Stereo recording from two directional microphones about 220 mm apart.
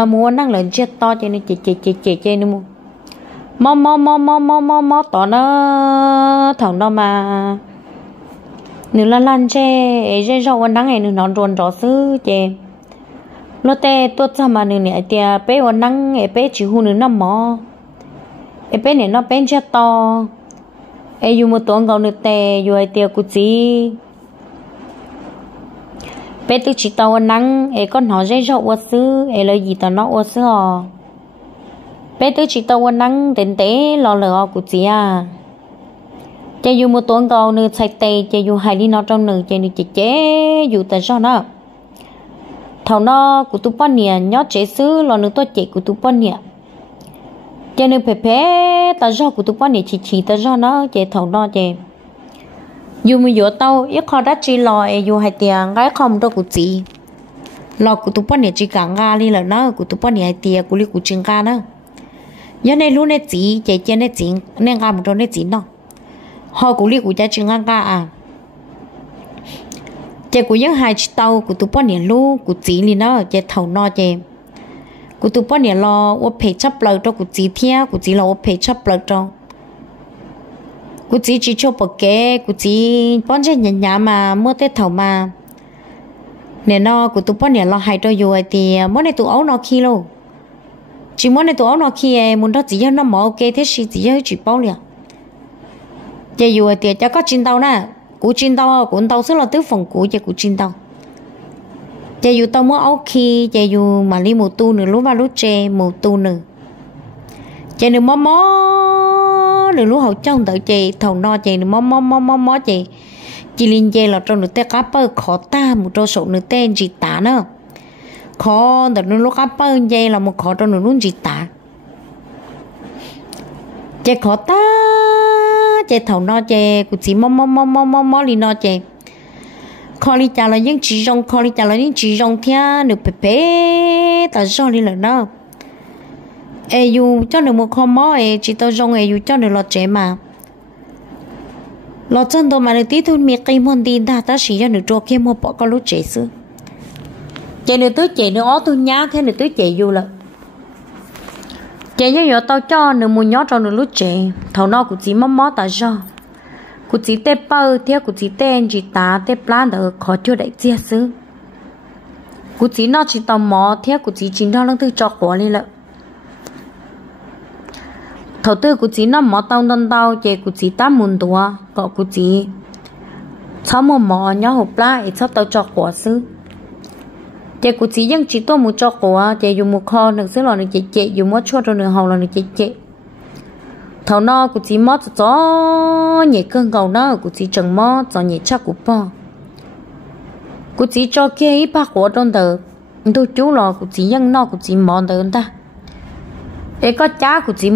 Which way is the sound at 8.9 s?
10° left (ahead or behind).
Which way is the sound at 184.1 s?
15° left (ahead or behind).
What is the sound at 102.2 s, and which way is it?
A woman's voice, 35° left (ahead or behind).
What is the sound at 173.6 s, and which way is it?
A woman's voice, 10° left (ahead or behind).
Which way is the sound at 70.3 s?
30° left (ahead or behind).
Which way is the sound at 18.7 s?
10° left (ahead or behind).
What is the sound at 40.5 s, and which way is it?
A woman's voice, 5° left (ahead or behind).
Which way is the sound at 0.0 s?
10° left (ahead or behind).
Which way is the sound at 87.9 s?
30° left (ahead or behind).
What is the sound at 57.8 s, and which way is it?
A woman's voice, 30° left (ahead or behind).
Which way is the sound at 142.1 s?
35° left (ahead or behind).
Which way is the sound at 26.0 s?
10° left (ahead or behind).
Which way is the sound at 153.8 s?
10° left (ahead or behind).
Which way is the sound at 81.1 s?
35° left (ahead or behind).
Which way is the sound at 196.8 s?
10° left (ahead or behind).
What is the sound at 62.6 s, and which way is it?
Speech, 30° left (ahead or behind).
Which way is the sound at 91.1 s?
35° left (ahead or behind).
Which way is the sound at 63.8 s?
30° left (ahead or behind).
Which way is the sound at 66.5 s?
30° left (ahead or behind).